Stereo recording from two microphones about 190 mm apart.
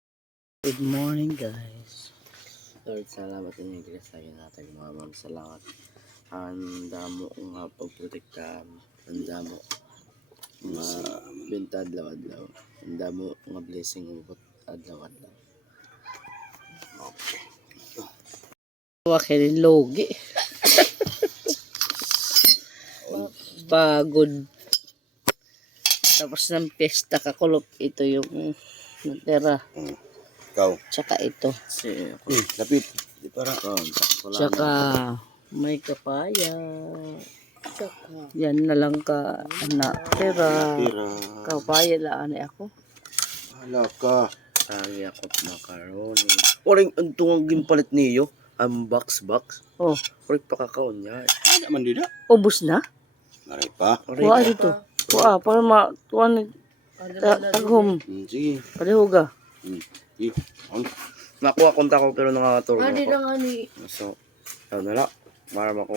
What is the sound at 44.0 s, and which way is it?
Speech, 35° right (ahead or behind).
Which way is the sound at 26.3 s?
10° right (ahead or behind).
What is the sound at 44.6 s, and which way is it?
Speech, 50° right (ahead or behind).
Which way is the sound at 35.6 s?
55° left (ahead or behind).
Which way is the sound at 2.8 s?
55° right (ahead or behind).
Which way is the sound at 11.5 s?
50° right (ahead or behind).